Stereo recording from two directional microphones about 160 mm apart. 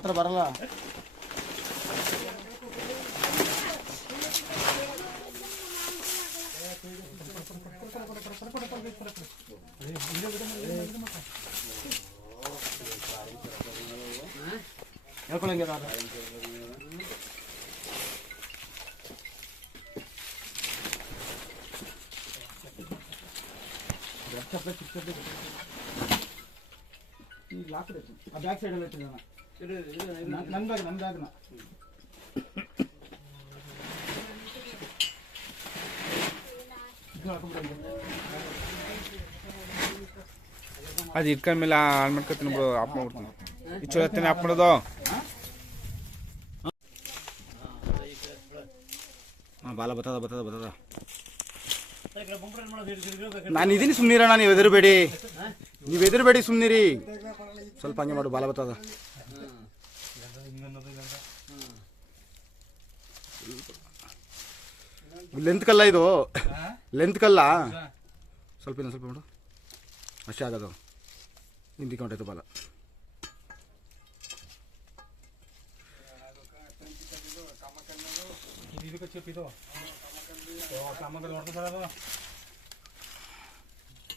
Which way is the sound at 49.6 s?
5° right (ahead or behind).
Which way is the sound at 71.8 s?
5° right (ahead or behind).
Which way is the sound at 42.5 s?
5° left (ahead or behind).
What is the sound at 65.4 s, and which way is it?
Speech, 5° right (ahead or behind).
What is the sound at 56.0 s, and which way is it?
A man's voice, centre (ahead or behind).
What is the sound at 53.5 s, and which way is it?
A man's voice, 5° right (ahead or behind).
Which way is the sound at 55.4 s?
25° right (ahead or behind).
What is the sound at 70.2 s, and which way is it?
Speech, centre (ahead or behind).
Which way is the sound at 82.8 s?
Centre (ahead or behind).